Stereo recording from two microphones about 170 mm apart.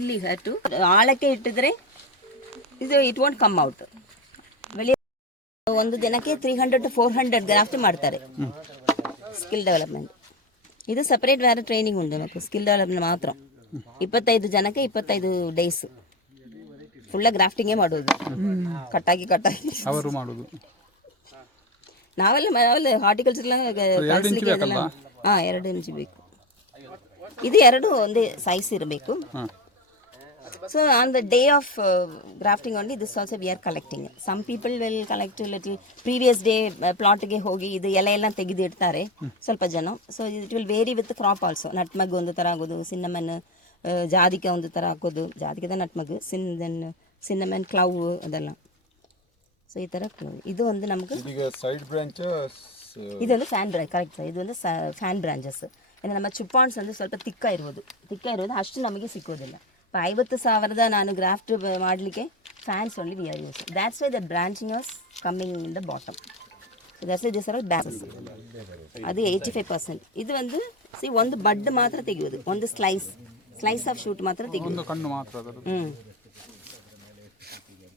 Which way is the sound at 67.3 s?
50° left (ahead or behind).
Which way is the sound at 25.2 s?
65° left (ahead or behind).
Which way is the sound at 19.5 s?
55° left (ahead or behind).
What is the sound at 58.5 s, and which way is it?
Speech, 35° left (ahead or behind).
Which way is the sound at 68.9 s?
50° left (ahead or behind).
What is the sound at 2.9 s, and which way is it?
Speech, 65° left (ahead or behind).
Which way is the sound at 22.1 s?
65° left (ahead or behind).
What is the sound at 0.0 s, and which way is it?
Speech, 75° left (ahead or behind).